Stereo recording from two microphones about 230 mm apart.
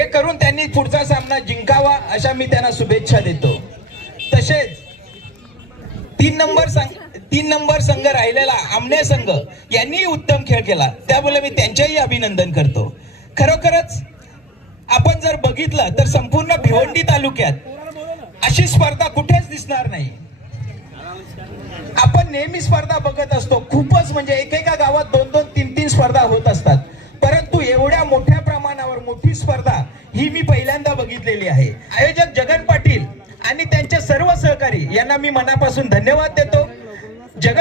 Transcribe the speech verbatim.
करून त्यांनी पुढचा सामना जिंकावा अशा मी त्यांना शुभेच्छा देतो. तसेच तीन नंबर संघ तीन नंबर संघ राहिलेला आमने संघ यांनी उत्तम खेळ केला, त्यामुळे मी त्यांचेही अभिनंदन करतो. खरोखरच आपण जर बघितलं तर संपूर्ण भिवंडी तालुक्यात अशी स्पर्धा कुठेच दिसणार नाही. आपण नेहमी स्पर्धा बघत असतो, खूपच म्हणजे एकेका गावात दोन दोन तीन तीन स्पर्धा होत असतात, परंतु एवढ्या मोठ्या प्रमाणावर मोठी स्पर्धा ही मी पहिल्यांदा बघितलेली आहे. आयोजक जगन पाटील आणि त्यांचे सर्व सहकारी यांना मी मनापासून धन्यवाद देतो. जगन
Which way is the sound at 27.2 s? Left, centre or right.
Left.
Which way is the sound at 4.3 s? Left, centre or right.
Left.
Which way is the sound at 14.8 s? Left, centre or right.
Left.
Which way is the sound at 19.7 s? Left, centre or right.
Left.